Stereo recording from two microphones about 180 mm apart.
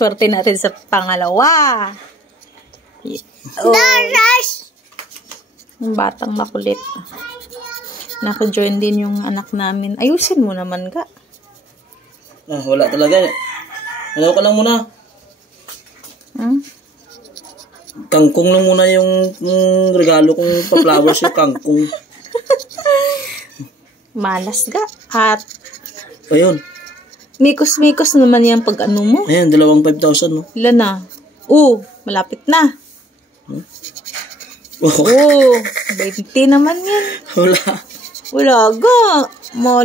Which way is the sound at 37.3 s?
75° left (ahead or behind).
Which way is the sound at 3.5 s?
5° left (ahead or behind).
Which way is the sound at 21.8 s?
30° left (ahead or behind).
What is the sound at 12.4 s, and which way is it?
A woman's voice, 20° left (ahead or behind).